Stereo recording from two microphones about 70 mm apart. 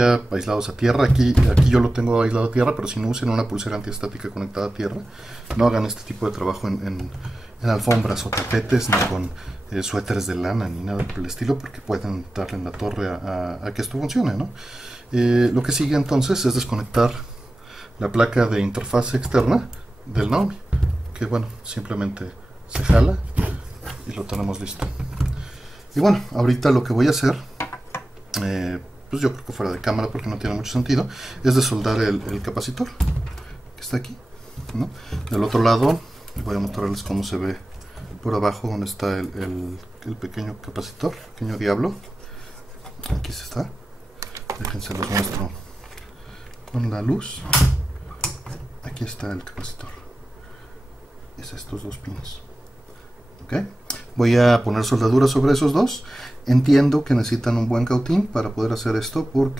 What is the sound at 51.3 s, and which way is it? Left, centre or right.
Speech, centre.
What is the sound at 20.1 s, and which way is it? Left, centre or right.
Speech, centre.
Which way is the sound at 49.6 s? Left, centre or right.
Centre.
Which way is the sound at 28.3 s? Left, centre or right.
Centre.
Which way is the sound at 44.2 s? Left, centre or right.
Right.